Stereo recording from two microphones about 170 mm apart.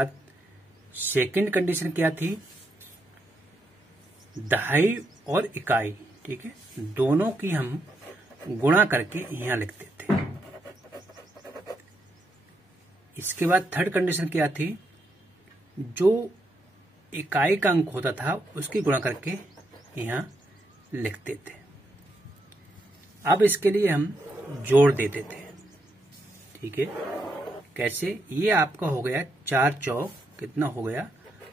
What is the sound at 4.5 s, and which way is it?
Speech, 10° right (ahead or behind).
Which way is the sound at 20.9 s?
10° right (ahead or behind).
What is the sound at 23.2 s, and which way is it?
Speech, 15° right (ahead or behind).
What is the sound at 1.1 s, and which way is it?
Speech, 10° right (ahead or behind).